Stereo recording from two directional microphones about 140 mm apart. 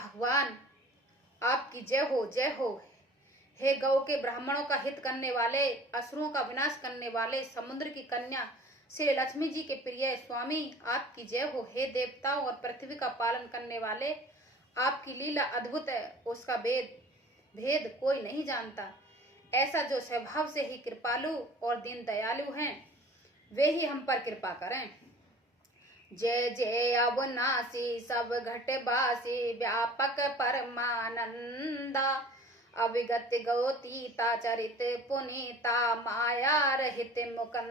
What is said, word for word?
भगवान आपकी जय हो, जय हो। हे गौ के ब्राह्मणों का हित करने वाले, असुरों का विनाश करने वाले, समुद्र की कन्या श्री लक्ष्मी जी के प्रिय स्वामी आपकी जय हो। हे देवताओं और पृथ्वी का पालन करने वाले, आपकी लीला अद्भुत है, उसका भेद भेद कोई नहीं जानता। ऐसा जो स्वभाव से ही कृपालु और दीन दयालु हैं, वे ही हम पर कृपा करें। जय जय अविनाशी सब घटवासी व्यापक परमानंदा, अविगत गौतीता चरित पुनीता माया रहित मुकंद।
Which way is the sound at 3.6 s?
20° left (ahead or behind).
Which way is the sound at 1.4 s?
20° left (ahead or behind).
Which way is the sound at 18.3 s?
20° left (ahead or behind).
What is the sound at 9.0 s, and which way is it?
A woman's voice, 20° left (ahead or behind).